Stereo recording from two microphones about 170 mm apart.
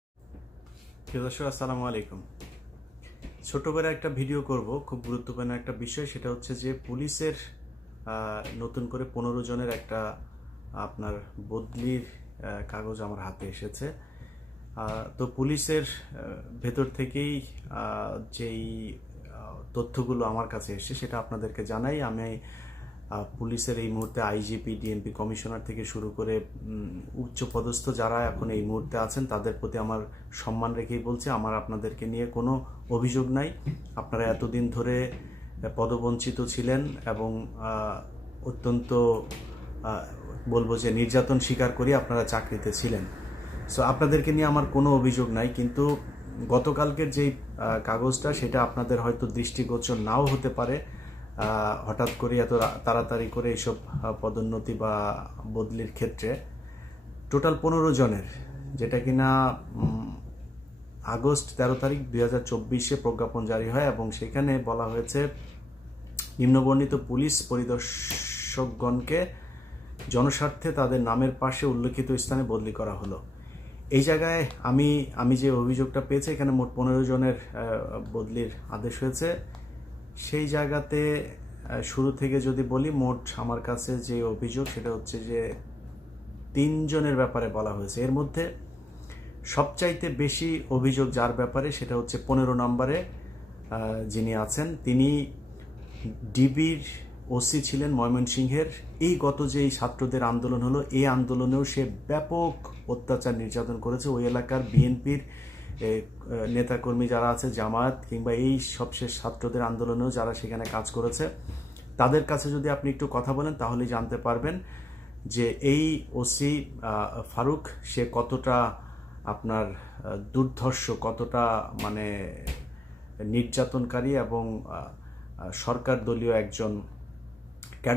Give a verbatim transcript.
প্রিয় দর্শক আসসালামু আলাইকুম। ছোট করে একটা ভিডিও করব, খুব গুরুত্বপূর্ণ একটা বিষয়। সেটা হচ্ছে যে পুলিশের নতুন করে পনেরো জনের একটা আপনার বদলির কাগজ আমার হাতে এসেছে। তো পুলিশের ভেতর থেকেই যেই তথ্যগুলো আমার কাছে এসেছে সেটা আপনাদেরকে জানাই। আমি পুলিশের এই মুহূর্তে আইজিপি, ডিএমপি কমিশনার থেকে শুরু করে উচ্চ পদস্থ যারা এখন এই মুহূর্তে আছেন তাদের প্রতি আমার সম্মান রেখেই বলছি, আমার আপনাদেরকে নিয়ে কোনো অভিযোগ নাই। আপনারা এতদিন ধরে পদবঞ্চিত ছিলেন এবং অত্যন্ত বলবো যে নির্যাতন স্বীকার করি আপনারা চাকরিতে ছিলেন। সো আপনাদেরকে নিয়ে আমার কোনো অভিযোগ নাই, কিন্তু গতকালকের যেই কাগজটা সেটা আপনাদের হয়তো দৃষ্টিগোচর নাও হতে পারে। হঠাৎ করে এত তাড়াতাড়ি করে এইসব পদোন্নতি বা বদলির ক্ষেত্রে টোটাল পনেরো জনের, যেটা কিনা আগস্ট তেরো তারিখ দুই হাজার চব্বিশে প্রজ্ঞাপন জারি হয় এবং সেখানে বলা হয়েছে নিম্নবর্ণিত পুলিশ পরিদর্শকগণকে জনস্বার্থে তাদের নামের পাশে উল্লেখিত স্থানে বদলি করা হলো। এই জায়গায় আমি আমি যে অভিযোগটা পেয়েছি, এখানে মোট পনেরো জনের বদলির আদেশ হয়েছে। সেই জায়গাতে শুরু থেকে যদি বলি, মোট আমার কাছে যে অভিযোগ সেটা হচ্ছে যে তিনজনের ব্যাপারে বলা হয়েছে। এর মধ্যে সবচাইতে বেশি অভিযোগ যার ব্যাপারে সেটা হচ্ছে পনেরো নম্বরে যিনি আছেন, তিনি ডিবির ওসি ছিলেন ময়মনসিংহের। এই গত যেই ছাত্রদের আন্দোলন হলো, এই আন্দোলনেও সে ব্যাপক অত্যাচার নির্যাতন করেছে। ওই এলাকার বিএনপির নেতাকর্মী যারা আছে, জামায়াত কিংবা এই সবশেষ ছাত্রদের আন্দোলনেও যারা সেখানে কাজ করেছে, তাদের কাছে যদি আপনি একটু কথা বলেন তাহলে জানতে পারবেন যে এই ওসি ফারুক সে কতটা আপনার দুর্ধর্ষ, কতটা মানে নির্যাতনকারী এবং সরকার দলীয় একজন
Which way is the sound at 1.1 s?
10° left (ahead or behind).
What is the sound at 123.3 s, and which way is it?
Speech, 15° left (ahead or behind).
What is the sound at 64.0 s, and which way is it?
Speech, 15° left (ahead or behind).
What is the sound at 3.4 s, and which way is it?
Speech, 15° left (ahead or behind).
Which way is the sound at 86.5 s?
15° left (ahead or behind).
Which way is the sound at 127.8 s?
15° left (ahead or behind).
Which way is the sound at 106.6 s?
15° left (ahead or behind).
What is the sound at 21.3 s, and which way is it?
Speech, 15° left (ahead or behind).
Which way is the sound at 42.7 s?
15° left (ahead or behind).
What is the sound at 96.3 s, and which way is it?
Speech, 15° left (ahead or behind).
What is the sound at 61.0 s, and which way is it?
Speech, 15° left (ahead or behind).